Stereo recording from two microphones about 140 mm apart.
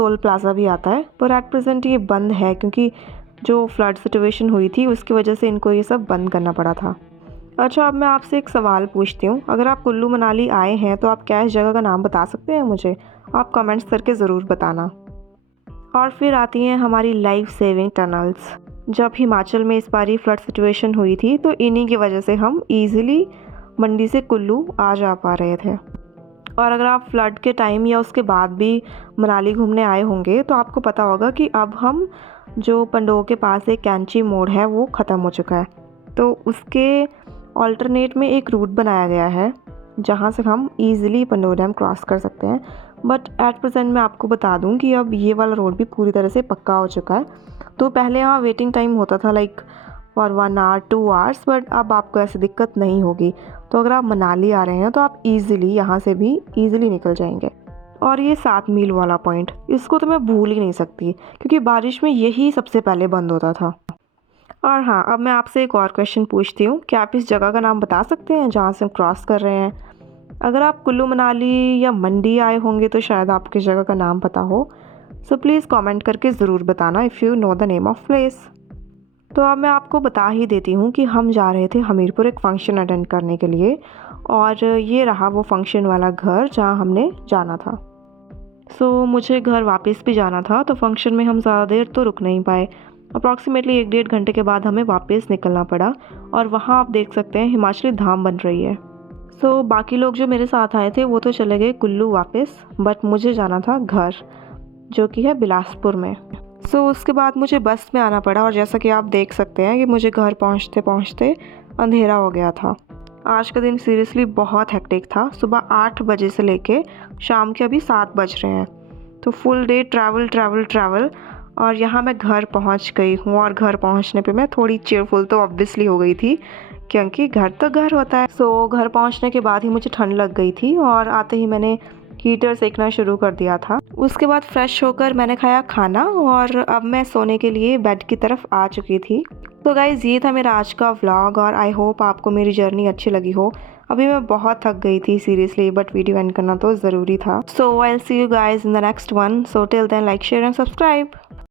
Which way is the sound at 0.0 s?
45° right (ahead or behind).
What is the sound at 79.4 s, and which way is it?
A woman's voice, 55° right (ahead or behind).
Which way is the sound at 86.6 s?
55° right (ahead or behind).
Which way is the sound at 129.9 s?
30° right (ahead or behind).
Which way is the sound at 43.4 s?
45° right (ahead or behind).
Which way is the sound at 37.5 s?
45° right (ahead or behind).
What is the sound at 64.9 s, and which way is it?
A woman's voice, 60° right (ahead or behind).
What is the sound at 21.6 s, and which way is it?
Speech, 60° right (ahead or behind).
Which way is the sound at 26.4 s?
50° right (ahead or behind).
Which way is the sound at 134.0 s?
90° right.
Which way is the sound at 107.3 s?
90° right.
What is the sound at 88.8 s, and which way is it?
A woman's voice, 50° right (ahead or behind).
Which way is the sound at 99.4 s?
40° right (ahead or behind).